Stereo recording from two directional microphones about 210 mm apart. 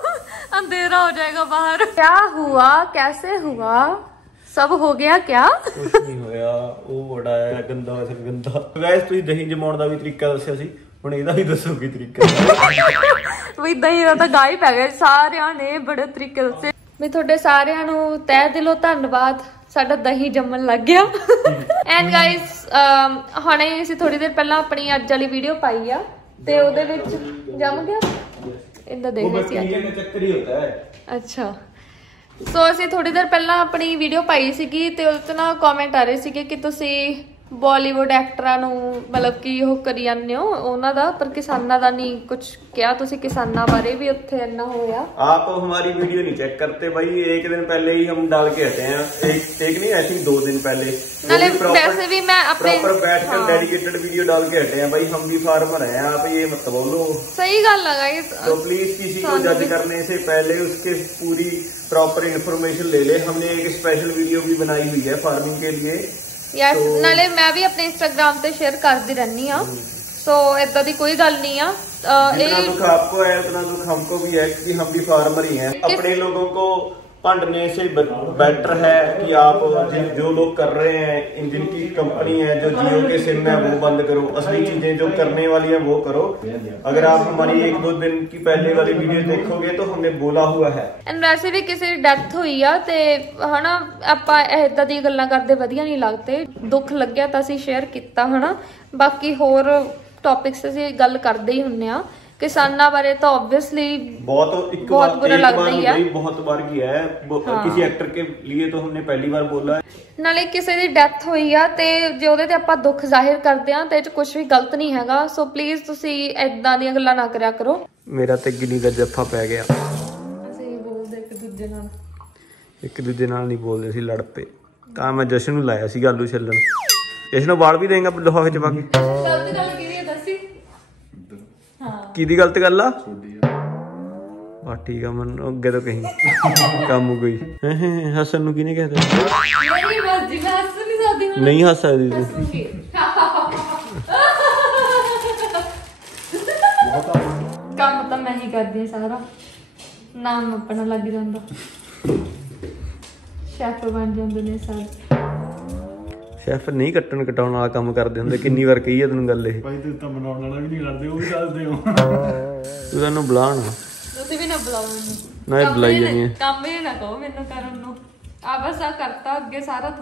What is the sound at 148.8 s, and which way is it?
A woman's voice, centre (ahead or behind).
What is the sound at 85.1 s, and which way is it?
A man's voice, 15° left (ahead or behind).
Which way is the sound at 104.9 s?
Centre (ahead or behind).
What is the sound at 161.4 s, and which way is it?
Speech, centre (ahead or behind).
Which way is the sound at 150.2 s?
5° right (ahead or behind).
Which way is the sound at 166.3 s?
Centre (ahead or behind).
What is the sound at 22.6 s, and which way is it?
A woman's voice, centre (ahead or behind).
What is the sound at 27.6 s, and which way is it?
A woman's voice, 5° left (ahead or behind).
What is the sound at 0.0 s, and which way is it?
A woman's voice, centre (ahead or behind).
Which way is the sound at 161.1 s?
10° right (ahead or behind).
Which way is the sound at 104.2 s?
15° left (ahead or behind).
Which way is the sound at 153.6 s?
Centre (ahead or behind).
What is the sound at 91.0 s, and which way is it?
A woman's voice, centre (ahead or behind).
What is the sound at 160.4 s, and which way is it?
A woman's voice, centre (ahead or behind).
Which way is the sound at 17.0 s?
Centre (ahead or behind).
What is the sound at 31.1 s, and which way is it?
A woman's voice, centre (ahead or behind).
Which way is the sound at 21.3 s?
Centre (ahead or behind).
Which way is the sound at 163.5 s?
Centre (ahead or behind).